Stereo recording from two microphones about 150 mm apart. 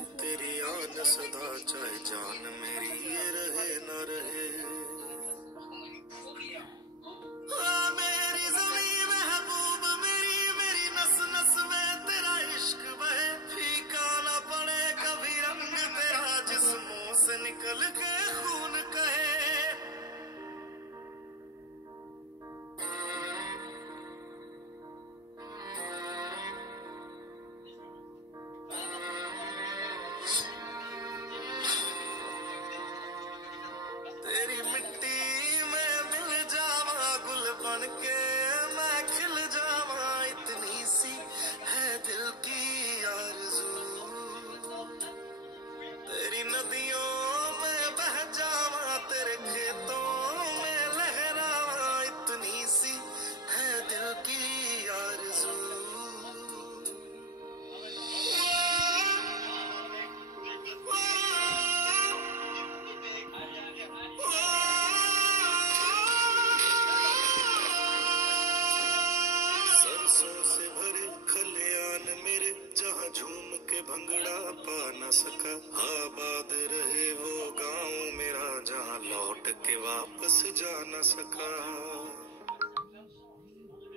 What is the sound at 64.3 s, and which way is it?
Music, 15° right (ahead or behind).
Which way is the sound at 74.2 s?
20° right (ahead or behind).